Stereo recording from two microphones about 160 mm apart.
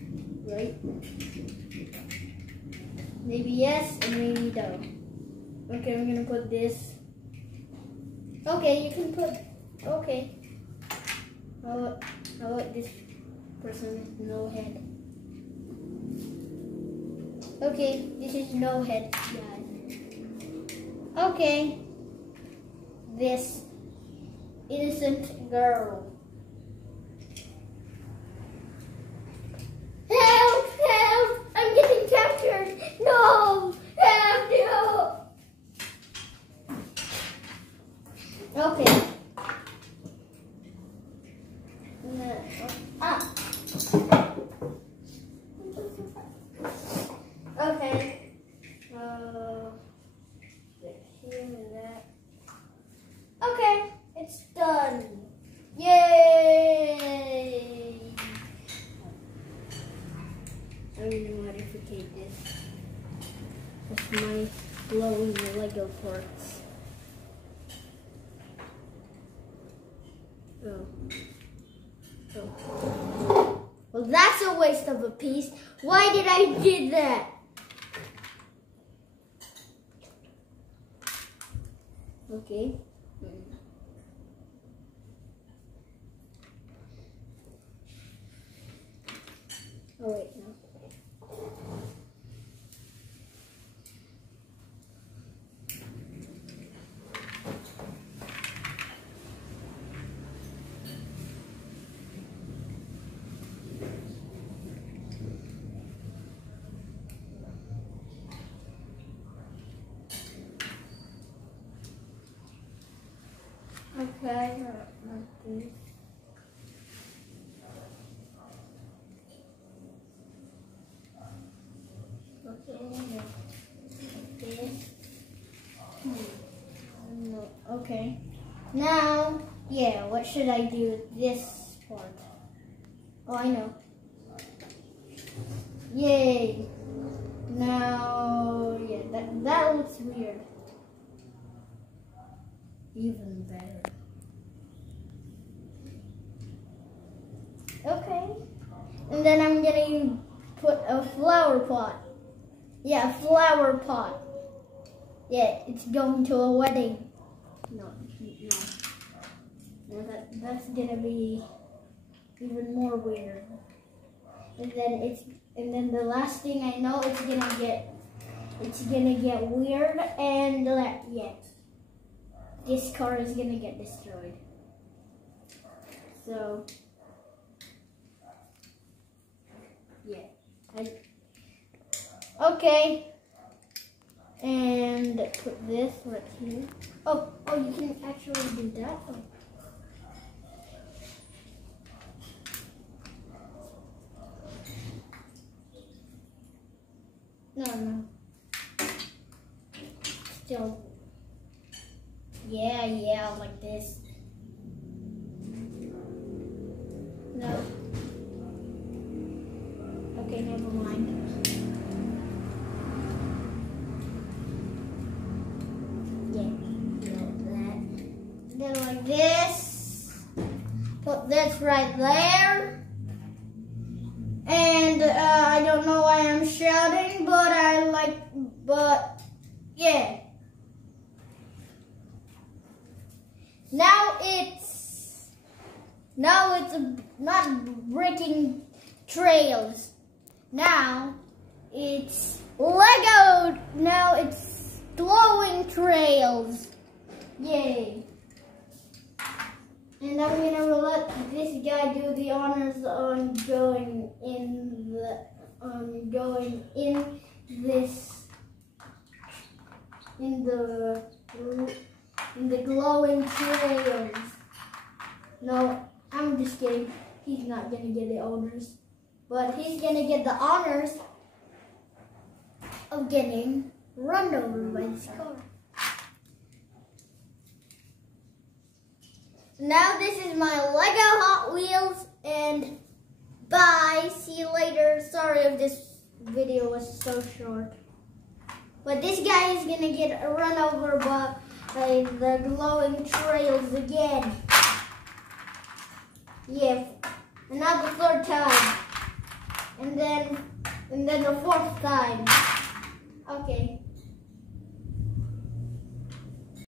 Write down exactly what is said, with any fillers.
Right? Maybe yes and maybe no. Okay, I'm gonna put this. Okay, you can put. Okay. I'll, I'll let this person with no head. Okay, this is no head, guys. Okay. This innocent girl. Help! Help! I'm getting captured! No! Help! No! Okay. No. Ah! Okay. Uh, here and that. Okay, it's done. Yay! I'm gonna modify this. That's my glowing Lego parts. Oh. Oh. Well, that's a waste of a piece. Why did I do that? Okay. Oh wait, no. Okay, like this. Okay. Now, yeah, what should I do with this part? Oh, I know. Yay. Now, yeah, that, that looks weird. Even better. Okay. And then I'm gonna put a flower pot. Yeah, a flower pot. Yeah, it's going to a wedding. No, no. no that, that's gonna be even more weird. And then it's and then the last thing I know, it's gonna get it's gonna get weird, and uh, yeah, this car is gonna get destroyed. So yeah, I, okay. And put this right here. Oh, oh, you can actually do that. Oh. No, no. Still. Yeah, yeah, like this. No. Okay, never mind. Then like this, put this right there, and uh, I don't know why I'm shouting, but I like, but yeah. Now it's, now it's not breaking trails. Now it's Lego. Now it's glowing trails. Yay. And I'm gonna let this guy do the honors on going in the on going in this in the in the glowing trails. No, I'm just kidding. He's not gonna get the honors, but he's gonna get the honors of getting run over by this car. Now this is my Lego Hot Wheels, and bye, see you later. Sorry if this video was so short. But this guy is gonna get run over by, by the glowing trails again. Yeah, another third time. And then, and then the fourth time. Okay.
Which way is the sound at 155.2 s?
10° right (ahead or behind).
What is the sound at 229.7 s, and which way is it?
A child's voice, 10° right (ahead or behind).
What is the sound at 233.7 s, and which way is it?
Child singing, 20° right (ahead or behind).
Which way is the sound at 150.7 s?
5° right (ahead or behind).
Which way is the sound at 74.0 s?
Centre (ahead or behind).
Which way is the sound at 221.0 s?
5° right (ahead or behind).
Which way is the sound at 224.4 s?
10° right (ahead or behind).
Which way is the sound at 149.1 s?
Centre (ahead or behind).